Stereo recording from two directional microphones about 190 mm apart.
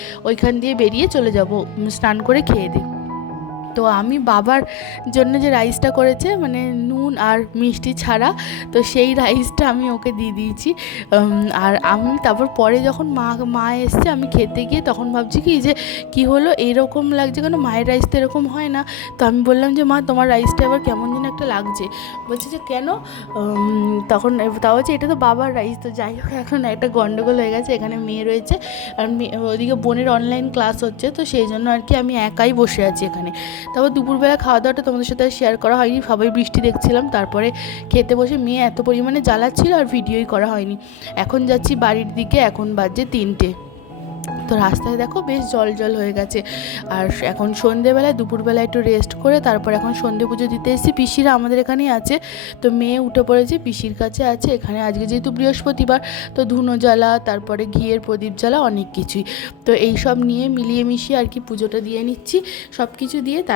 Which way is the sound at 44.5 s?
50° left (ahead or behind).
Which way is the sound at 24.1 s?
50° left (ahead or behind).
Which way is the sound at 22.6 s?
30° left (ahead or behind).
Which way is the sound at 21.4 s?
55° left (ahead or behind).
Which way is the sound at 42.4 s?
50° left (ahead or behind).